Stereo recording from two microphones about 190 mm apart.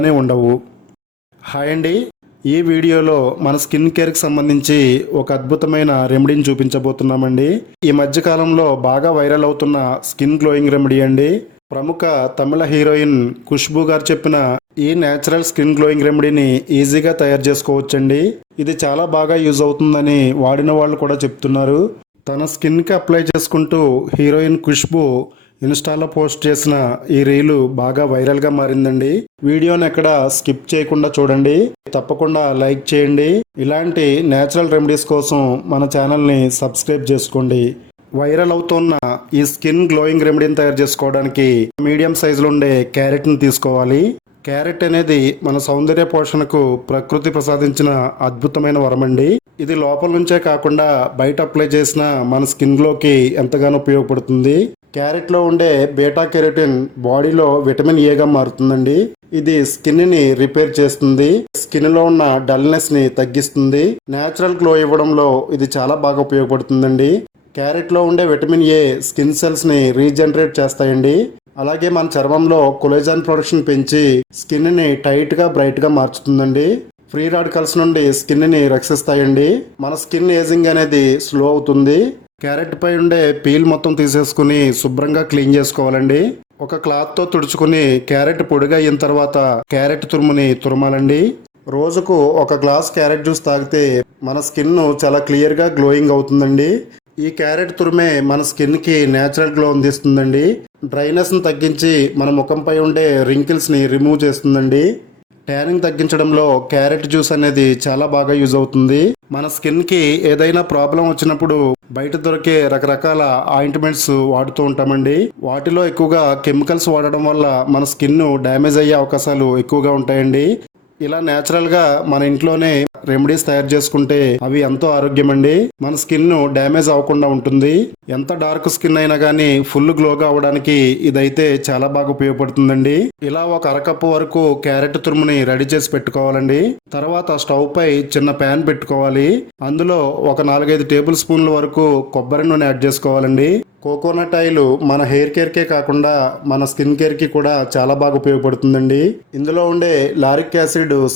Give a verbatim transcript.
ఉండవు. హాయ్ అండి, ఈ వీడియోలో మన స్కిన్ కేర్కి సంబంధించి ఒక అద్భుతమైన రెమెడీని చూపించబోతున్నామండి. ఈ మధ్యకాలంలో బాగా వైరల్ అవుతున్న స్కిన్ గ్లోయింగ్ రెమెడీ అండి. ప్రముఖ తమిళ హీరోయిన్ ఖుష్బూ గారు చెప్పిన ఈ న్యాచురల్ స్కిన్ గ్లోయింగ్ రెమెడీని ఈజీగా తయారు చేసుకోవచ్చండి. ఇది చాలా బాగా యూజ్ అవుతుందని వాడిన వాళ్ళు కూడా చెప్తున్నారు. తన స్కిన్కి అప్లై చేసుకుంటూ హీరోయిన్ ఖుష్బూ ఇన్స్టాలో పోస్ట్ చేసిన ఈ రీలు బాగా వైరల్గా మారిందండి. వీడియోని ఎక్కడ స్కిప్ చేయకుండా చూడండి, తప్పకుండా లైక్ చేయండి. ఇలాంటి నేచురల్ రెమెడీస్ కోసం మన ఛానల్ని సబ్స్క్రైబ్ చేసుకోండి. వైరల్ అవుతున్న ఈ స్కిన్ గ్లోయింగ్ రెమెడీని తయారు చేసుకోవడానికి మీడియం సైజులో ఉండే క్యారెట్ని తీసుకోవాలి. క్యారెట్ అనేది మన సౌందర్య పోషణకు ప్రకృతి ప్రసాదించిన అద్భుతమైన వరమండి. ఇది లోపల నుంచే కాకుండా బయట అప్లై చేసిన మన స్కిన్ గ్లోకి ఎంతగానో ఉపయోగపడుతుంది. క్యారెట్లో ఉండే బీటా కెరోటిన్ బాడీలో విటమిన్ ఏగా మారుతుందండి. ఇది స్కిన్ ని రిపేర్ చేస్తుంది, స్కిన్ లో ఉన్న డల్నెస్ ని తగ్గిస్తుంది, నేచురల్ గ్లో ఇవ్వడంలో ఇది చాలా బాగా ఉపయోగపడుతుందండి. క్యారెట్ లో ఉండే విటమిన్ ఏ స్కిన్ సెల్స్ ని రీజనరేట్ చేస్తాయండి. అలాగే మన చర్మంలో కొలేజన్ ప్రొడక్షన్ పెంచి స్కిన్ ని టైట్ గా బ్రైట్ గా మార్చుతుందండి. ఫ్రీ రాడికల్స్ నుండి స్కిన్ ని రక్షిస్తాయండి. మన స్కిన్ ఏజింగ్ అనేది స్లో అవుతుంది. క్యారెట్ పై ఉండే పీల్ మొత్తం తీసేసుకుని శుభ్రంగా క్లీన్ చేసుకోవాలండి. ఒక క్లాత్ తో తుడుచుకుని క్యారెట్ పొడిగా అయిన తర్వాత క్యారెట్ తురుముని తురమాలండి. రోజుకు ఒక గ్లాస్ క్యారెట్ జ్యూస్ తాగితే మన స్కిన్ చాలా క్లియర్ గా గ్లోయింగ్ అవుతుందండి. ఈ క్యారెట్ తురుమే మన స్కిన్ కి నేచురల్ గ్లో అందిస్తుందండి. డ్రైనెస్ ని తగ్గించి మన ముఖంపై ఉండే రింకిల్స్ ని రిమూవ్ చేస్తుందండి. ట్యానింగ్ తగ్గించడంలో క్యారెట్ జ్యూస్ అనేది చాలా బాగా యూజ్ అవుతుంది. మన స్కిన్ కి ఏదైనా ప్రాబ్లం వచ్చినప్పుడు బయట దొరికే రకరకాల ఆయింట్మెంట్స్ వాడుతూ ఉంటామండి. వాటిలో ఎక్కువగా కెమికల్స్ వాడడం వల్ల మన స్కిన్ డ్యామేజ్ అయ్యే అవకాశాలు ఎక్కువగా ఉంటాయండి. ఇలా నేచురల్ గా మన ఇంట్లోనే రెమెడీస్ తయారు చేసుకుంటే అవి ఎంతో ఆరోగ్యం అండి. మన స్కిన్ డ్యామేజ్ అవ్వకుండా ఉంటుంది. ఎంత డార్క్ స్కిన్ అయినా కానీ ఫుల్ గ్లోగా అవడానికి ఇదైతే చాలా బాగా ఉపయోగపడుతుందండి. ఇలా ఒక అరకప్పు వరకు క్యారెట్ తురుముని రెడీ చేసి పెట్టుకోవాలండి. తర్వాత స్టవ్ పై చిన్న ప్యాన్ పెట్టుకోవాలి. అందులో ఒక నాలుగైదు టేబుల్ స్పూన్ల వరకు కొబ్బరి నూనె యాడ్ చేసుకోవాలండి. కోకోనట్ ఆయిల్ మన హెయిర్ కేర్కే కాకుండా మన స్కిన్ కేర్కి కూడా చాలా బాగా ఉపయోగపడుతుందండి. ఇందులో ఉండే లారిక్ యాసిడ్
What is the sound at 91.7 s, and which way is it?
A man's voice, 35° left (ahead or behind).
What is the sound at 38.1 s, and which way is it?
A man's voice, 55° left (ahead or behind).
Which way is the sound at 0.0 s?
55° left (ahead or behind).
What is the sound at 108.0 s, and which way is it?
A man's voice, 45° left (ahead or behind).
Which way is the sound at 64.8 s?
30° left (ahead or behind).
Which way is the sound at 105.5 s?
45° left (ahead or behind).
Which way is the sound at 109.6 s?
60° left (ahead or behind).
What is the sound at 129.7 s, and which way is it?
A man's voice, 55° left (ahead or behind).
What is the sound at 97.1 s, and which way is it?
A man's voice, 45° left (ahead or behind).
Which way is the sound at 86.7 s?
50° left (ahead or behind).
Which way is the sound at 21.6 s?
40° left (ahead or behind).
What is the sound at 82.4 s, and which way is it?
Speech, 55° left (ahead or behind).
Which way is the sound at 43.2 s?
45° left (ahead or behind).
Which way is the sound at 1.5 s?
55° left (ahead or behind).